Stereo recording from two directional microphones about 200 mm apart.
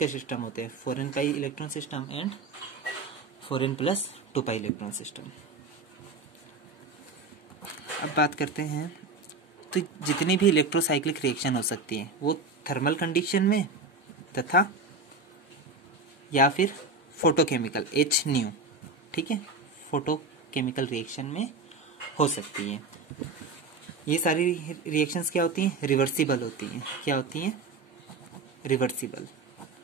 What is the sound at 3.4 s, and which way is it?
Speech, 25° left (ahead or behind).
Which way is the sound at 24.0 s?
40° left (ahead or behind).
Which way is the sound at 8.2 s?
50° left (ahead or behind).